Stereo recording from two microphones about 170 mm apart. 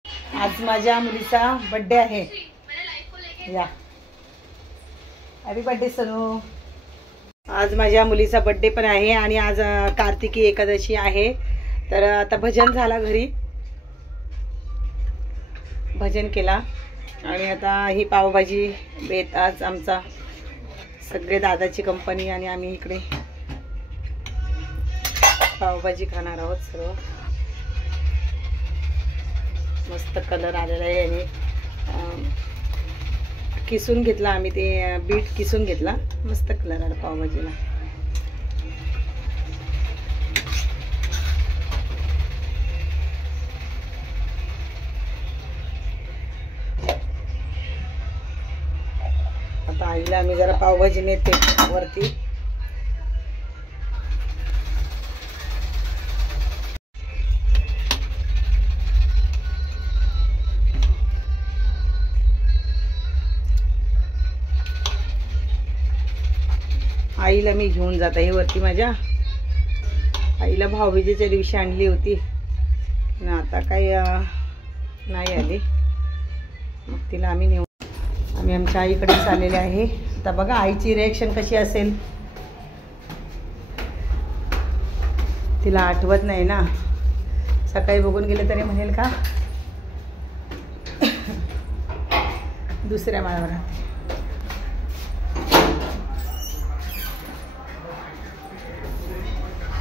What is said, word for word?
आज माझ्या मुलीचा बर्थडे आहे. या हॅपी बर्थडे सनू. आज माझ्या मुलीचा बर्थडे पण आहे आणि आज कार्तिकी एकादशी आहे. तर आता भजन झाला, घरी भजन केला आणि आता ही पावभाजी बेत आज आमचा सगळे दादाची कंपनी आणि आम्ही इकडे पावभाजी खाणार आहोत सर्व. मस्त कलर आलेला आहे आणि किसून घेतला आम्ही, ते बीट किसून घेतला, मस्त कलर आला पावभाजीला. आता आईला आम्ही जरा पावभाजी नेते वरती. आईला मी घेऊन जात आहे वरती. माझ्या आईला भाऊबीजेच्या दिवशी आणली होती ना, आता काही नाही आली, मग तिला आम्ही नेऊन आम्ही आमच्या आईकडे चाललेले आहे. आता बघा आईची रिॲक्शन कशी असेल. तिला आठवत नाही ना, सकाळी बघून गेले तरी म्हणेल का दुसऱ्या माळावर.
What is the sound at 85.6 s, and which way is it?
A woman's voice, 20° right (ahead or behind).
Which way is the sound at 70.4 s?
10° right (ahead or behind).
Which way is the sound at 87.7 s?
20° right (ahead or behind).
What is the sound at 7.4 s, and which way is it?
A woman's voice, 10° left (ahead or behind).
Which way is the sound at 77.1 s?
10° right (ahead or behind).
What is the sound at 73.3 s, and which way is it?
Speech, 20° right (ahead or behind).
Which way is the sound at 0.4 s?
10° left (ahead or behind).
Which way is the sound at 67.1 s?
20° right (ahead or behind).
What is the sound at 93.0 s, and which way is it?
A woman's voice, 20° right (ahead or behind).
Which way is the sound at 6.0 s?
15° left (ahead or behind).